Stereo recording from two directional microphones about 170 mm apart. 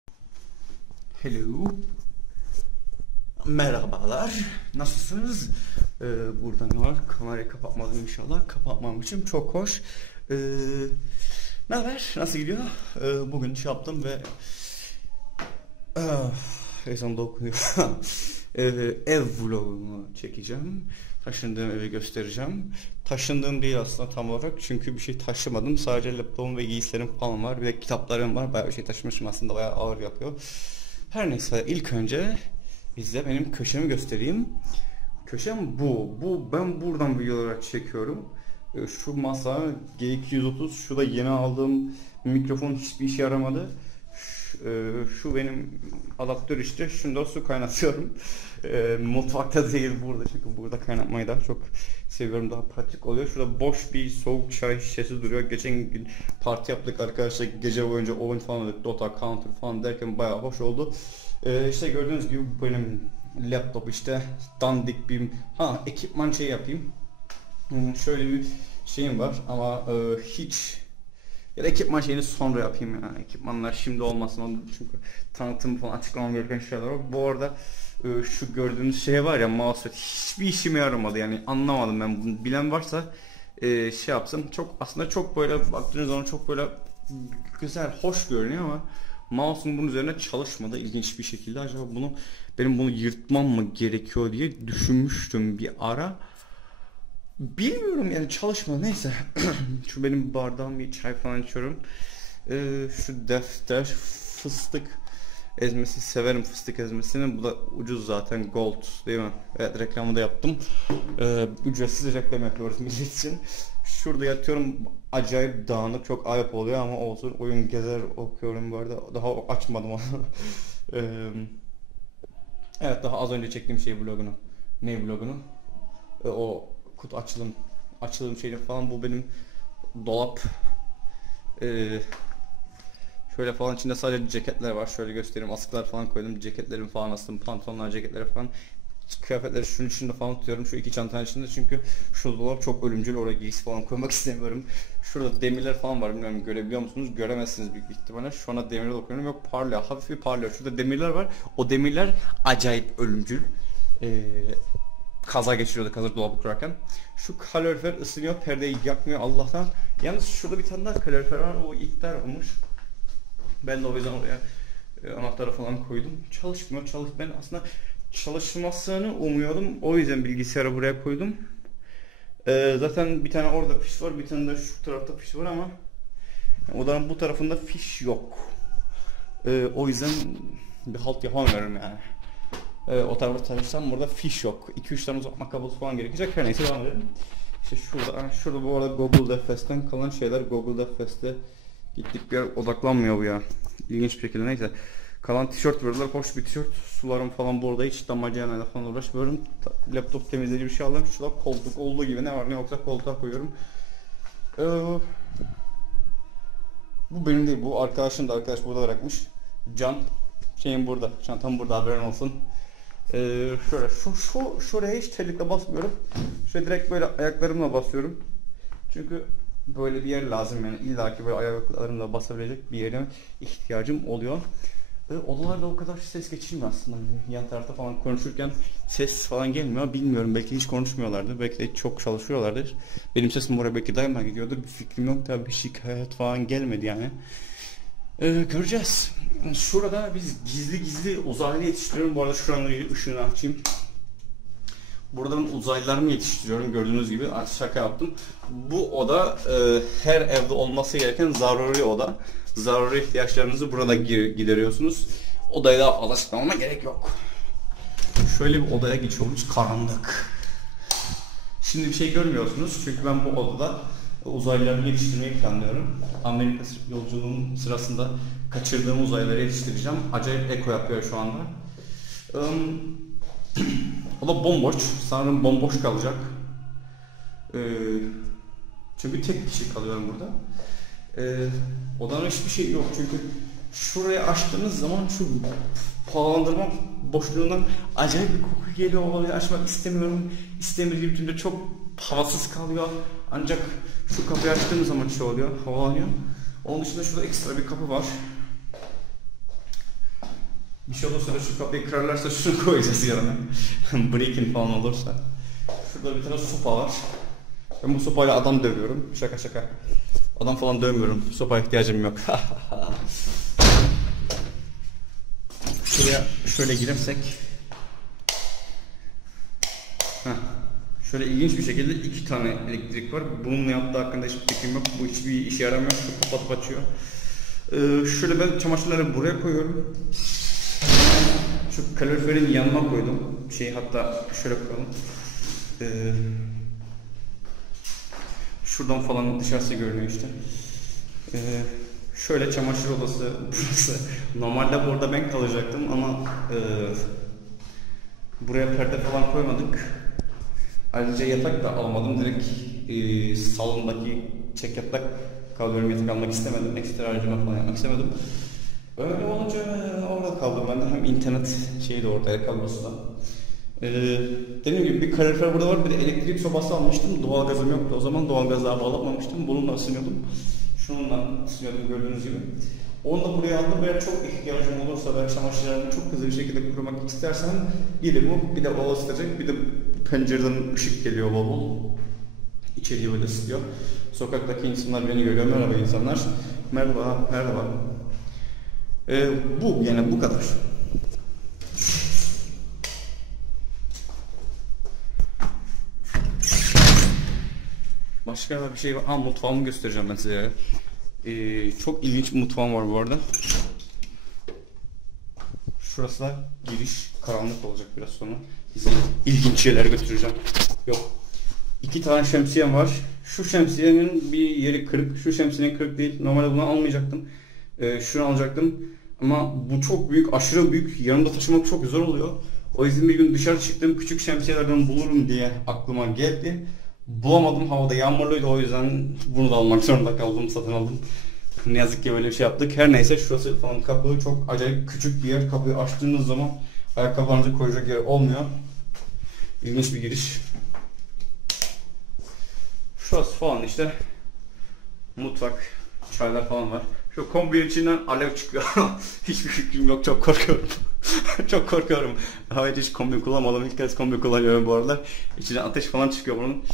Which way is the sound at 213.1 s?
Centre (ahead or behind).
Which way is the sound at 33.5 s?
10° left (ahead or behind).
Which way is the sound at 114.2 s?
15° right (ahead or behind).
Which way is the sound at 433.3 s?
30° right (ahead or behind).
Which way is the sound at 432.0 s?
20° left (ahead or behind).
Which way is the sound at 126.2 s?
25° right (ahead or behind).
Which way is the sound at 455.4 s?
25° left (ahead or behind).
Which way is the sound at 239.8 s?
20° left (ahead or behind).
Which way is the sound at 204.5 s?
20° right (ahead or behind).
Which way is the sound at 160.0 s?
5° left (ahead or behind).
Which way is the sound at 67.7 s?
25° right (ahead or behind).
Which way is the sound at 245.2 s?
15° right (ahead or behind).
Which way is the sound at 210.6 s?
30° right (ahead or behind).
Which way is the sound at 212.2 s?
10° right (ahead or behind).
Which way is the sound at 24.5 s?
40° left (ahead or behind).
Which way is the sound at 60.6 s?
10° right (ahead or behind).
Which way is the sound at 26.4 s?
Centre (ahead or behind).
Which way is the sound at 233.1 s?
30° left (ahead or behind).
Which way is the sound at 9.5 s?
5° right (ahead or behind).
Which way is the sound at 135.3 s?
15° right (ahead or behind).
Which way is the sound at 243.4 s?
30° right (ahead or behind).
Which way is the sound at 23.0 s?
Centre (ahead or behind).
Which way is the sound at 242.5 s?
15° left (ahead or behind).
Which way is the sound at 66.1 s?
25° right (ahead or behind).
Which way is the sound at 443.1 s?
Centre (ahead or behind).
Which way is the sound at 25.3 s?
20° left (ahead or behind).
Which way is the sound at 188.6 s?
30° left (ahead or behind).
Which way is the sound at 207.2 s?
35° right (ahead or behind).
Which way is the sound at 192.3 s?
20° left (ahead or behind).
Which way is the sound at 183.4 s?
30° left (ahead or behind).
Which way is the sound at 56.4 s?
25° right (ahead or behind).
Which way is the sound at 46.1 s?
5° left (ahead or behind).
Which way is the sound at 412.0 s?
15° left (ahead or behind).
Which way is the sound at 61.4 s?
25° right (ahead or behind).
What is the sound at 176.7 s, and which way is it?
Speech, 15° left (ahead or behind).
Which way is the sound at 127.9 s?
25° right (ahead or behind).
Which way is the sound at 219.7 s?
20° left (ahead or behind).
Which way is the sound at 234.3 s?
15° left (ahead or behind).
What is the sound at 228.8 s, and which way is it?
Speech, 10° left (ahead or behind).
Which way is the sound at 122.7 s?
20° right (ahead or behind).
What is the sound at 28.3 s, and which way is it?
Speech, 15° left (ahead or behind).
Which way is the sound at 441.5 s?
5° left (ahead or behind).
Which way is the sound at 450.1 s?
Centre (ahead or behind).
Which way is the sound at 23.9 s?
10° right (ahead or behind).